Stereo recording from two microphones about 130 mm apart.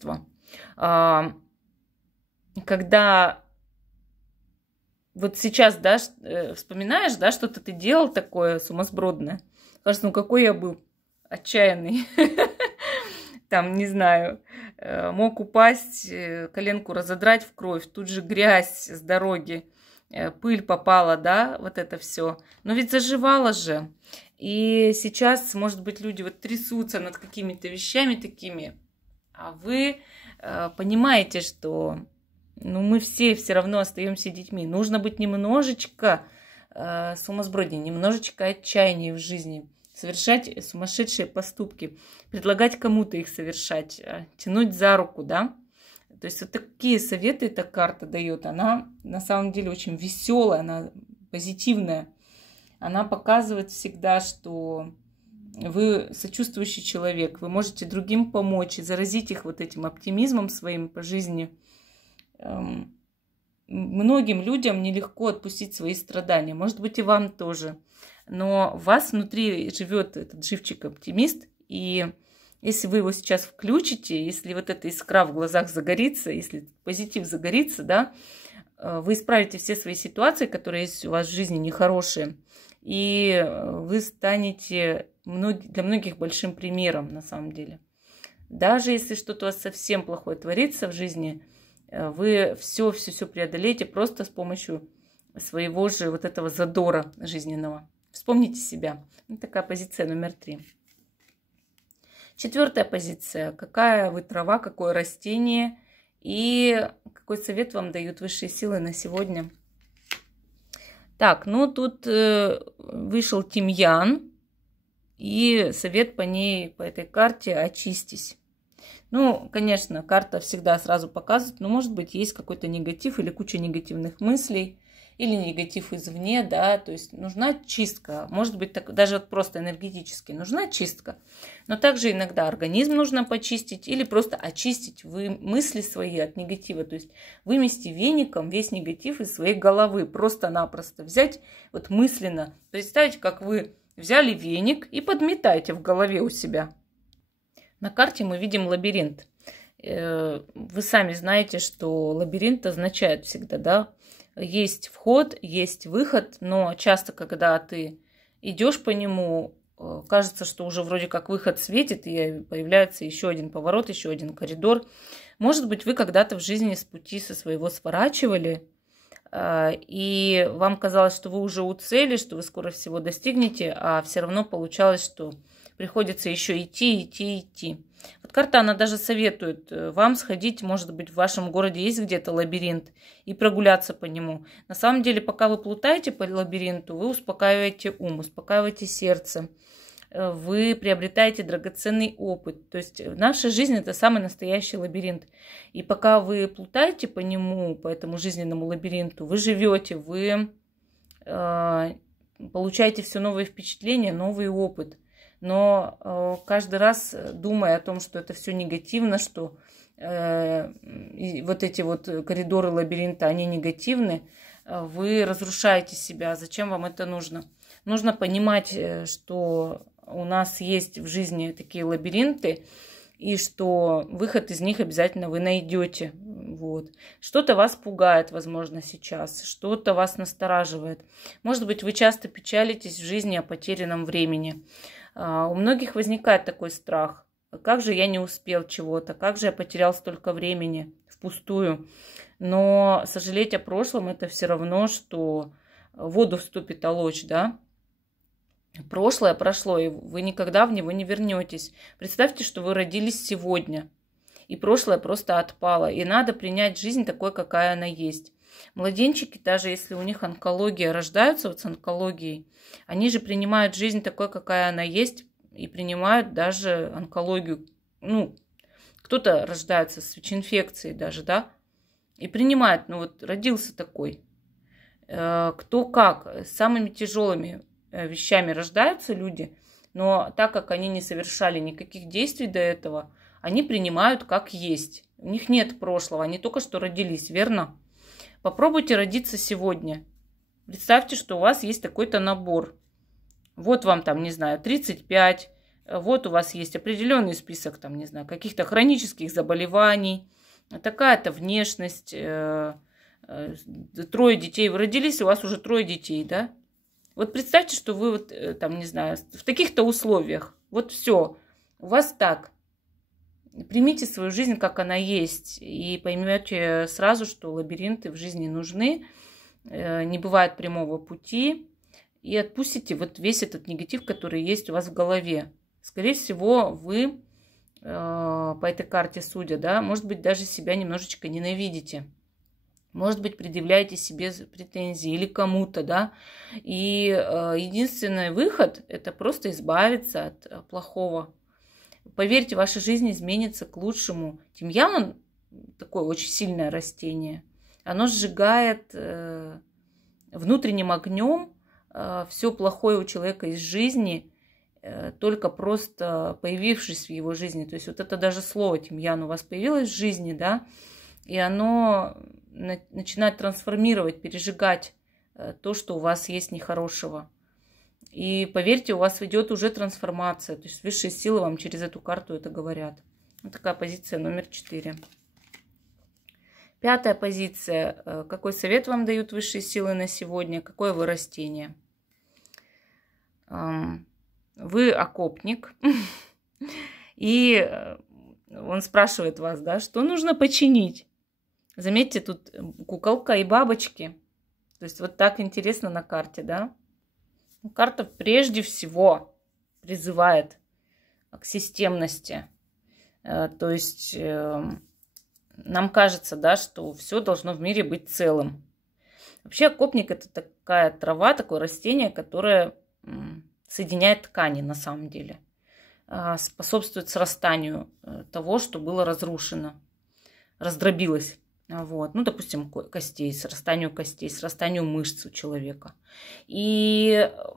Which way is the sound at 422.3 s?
Centre (ahead or behind).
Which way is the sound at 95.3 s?
10° right (ahead or behind).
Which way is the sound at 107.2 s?
15° right (ahead or behind).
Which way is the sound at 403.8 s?
20° right (ahead or behind).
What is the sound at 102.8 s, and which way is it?
Speech, centre (ahead or behind).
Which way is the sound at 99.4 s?
15° right (ahead or behind).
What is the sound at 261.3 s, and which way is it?
Speech, centre (ahead or behind).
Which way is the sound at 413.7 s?
15° right (ahead or behind).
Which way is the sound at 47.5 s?
30° right (ahead or behind).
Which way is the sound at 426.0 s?
5° left (ahead or behind).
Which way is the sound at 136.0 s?
15° right (ahead or behind).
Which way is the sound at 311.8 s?
30° right (ahead or behind).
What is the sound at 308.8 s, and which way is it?
Speech, 5° right (ahead or behind).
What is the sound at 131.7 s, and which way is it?
Speech, 10° right (ahead or behind).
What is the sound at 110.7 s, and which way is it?
Speech, 20° right (ahead or behind).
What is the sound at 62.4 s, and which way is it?
Speech, 50° right (ahead or behind).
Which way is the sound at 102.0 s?
25° right (ahead or behind).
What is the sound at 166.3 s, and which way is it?
A woman's voice, centre (ahead or behind).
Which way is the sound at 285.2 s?
10° right (ahead or behind).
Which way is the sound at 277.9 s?
10° right (ahead or behind).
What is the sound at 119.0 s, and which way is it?
A woman's voice, 20° right (ahead or behind).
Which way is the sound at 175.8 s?
10° left (ahead or behind).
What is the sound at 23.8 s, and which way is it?
Speech, 5° right (ahead or behind).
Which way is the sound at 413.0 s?
5° right (ahead or behind).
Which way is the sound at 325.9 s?
10° right (ahead or behind).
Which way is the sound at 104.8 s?
Centre (ahead or behind).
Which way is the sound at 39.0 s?
30° right (ahead or behind).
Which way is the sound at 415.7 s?
20° right (ahead or behind).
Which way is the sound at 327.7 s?
15° right (ahead or behind).